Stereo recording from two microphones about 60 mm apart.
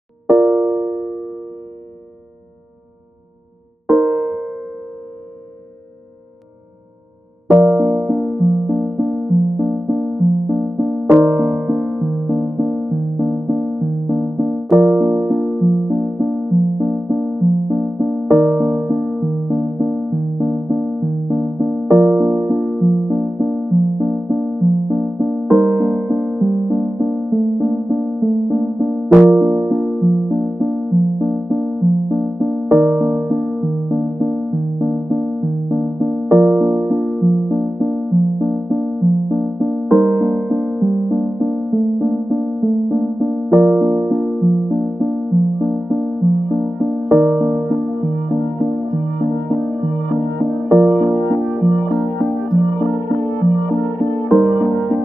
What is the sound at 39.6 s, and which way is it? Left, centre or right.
Music, right.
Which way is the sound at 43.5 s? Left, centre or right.
Right.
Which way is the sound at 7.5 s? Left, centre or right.
Right.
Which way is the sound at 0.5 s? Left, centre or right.
Centre.